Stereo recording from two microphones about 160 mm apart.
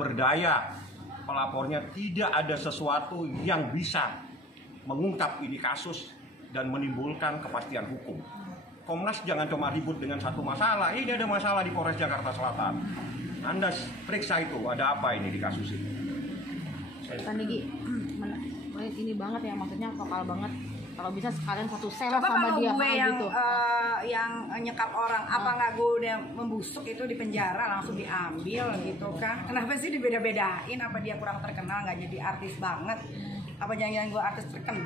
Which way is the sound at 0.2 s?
40° left (ahead or behind).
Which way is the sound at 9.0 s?
40° left (ahead or behind).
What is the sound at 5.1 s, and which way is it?
A man's voice, 40° left (ahead or behind).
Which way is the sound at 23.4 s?
30° left (ahead or behind).